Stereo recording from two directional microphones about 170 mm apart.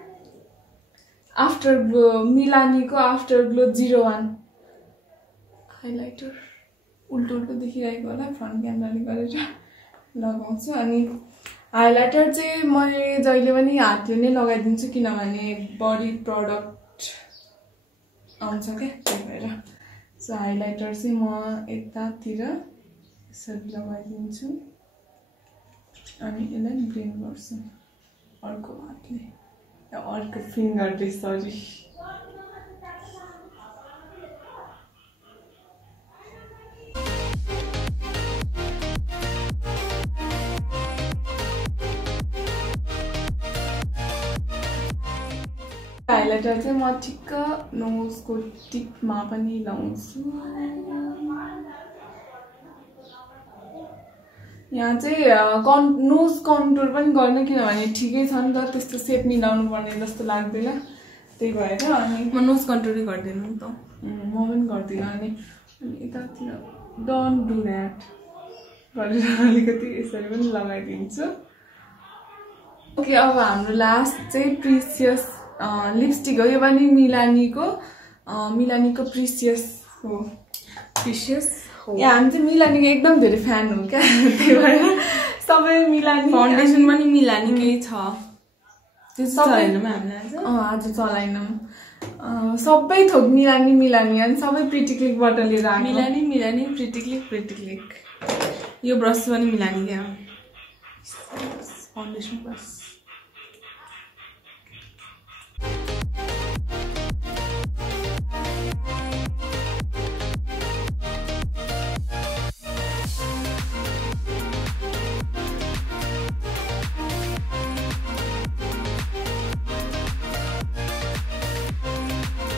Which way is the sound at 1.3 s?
25° left (ahead or behind).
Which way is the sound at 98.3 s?
5° right (ahead or behind).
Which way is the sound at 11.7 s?
30° left (ahead or behind).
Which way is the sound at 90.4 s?
20° left (ahead or behind).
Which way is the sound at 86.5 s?
Centre (ahead or behind).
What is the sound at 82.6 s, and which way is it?
A woman's voice, 30° left (ahead or behind).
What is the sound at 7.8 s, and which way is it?
A woman's voice, 30° left (ahead or behind).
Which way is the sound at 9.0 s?
30° left (ahead or behind).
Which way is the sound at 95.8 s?
Centre (ahead or behind).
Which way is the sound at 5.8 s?
25° left (ahead or behind).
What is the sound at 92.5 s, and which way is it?
A woman's voice, 15° left (ahead or behind).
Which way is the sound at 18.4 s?
35° left (ahead or behind).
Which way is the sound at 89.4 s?
Centre (ahead or behind).